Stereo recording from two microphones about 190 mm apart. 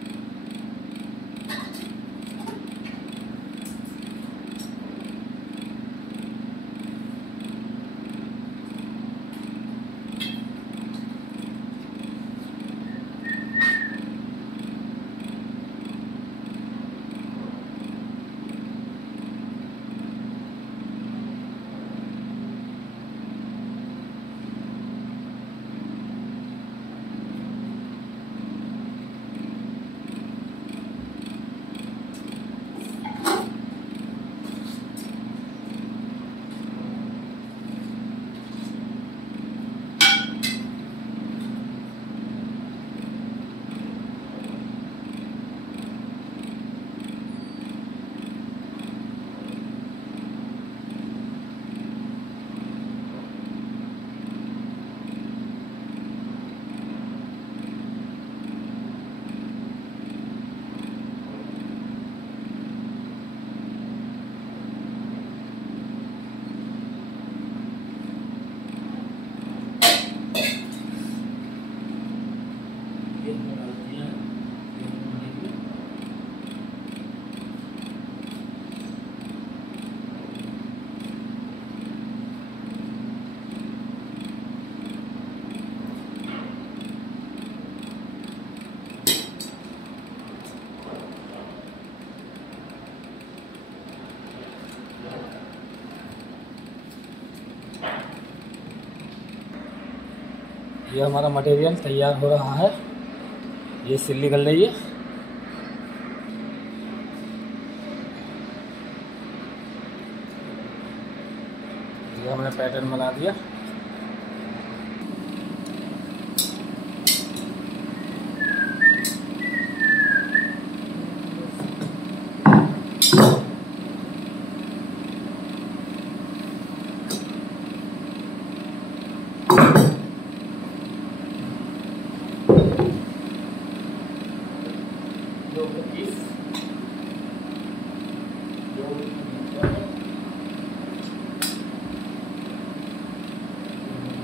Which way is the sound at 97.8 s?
35° right (ahead or behind).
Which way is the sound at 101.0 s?
15° left (ahead or behind).